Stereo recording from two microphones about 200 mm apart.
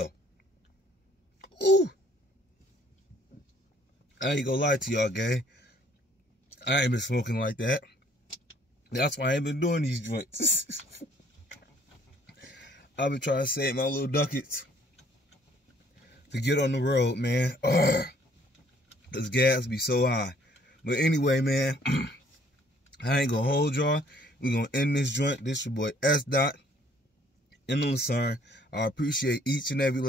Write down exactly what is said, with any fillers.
Ooh. I ain't gonna lie to y'all, gang. I ain't been smoking like that. That's why I ain't been doing these joints. I've been trying to save my little ducats to get on the road, man. Ugh. This gas be so high. But anyway, man, I ain't gonna hold y'all. We're gonna end this joint. This your boy S Dot in the Lucerne. I appreciate each and every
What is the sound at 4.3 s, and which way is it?
A man's voice, 60° left (ahead or behind).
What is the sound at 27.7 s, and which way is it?
Speech, 55° left (ahead or behind).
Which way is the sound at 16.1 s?
55° left (ahead or behind).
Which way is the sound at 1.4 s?
55° left (ahead or behind).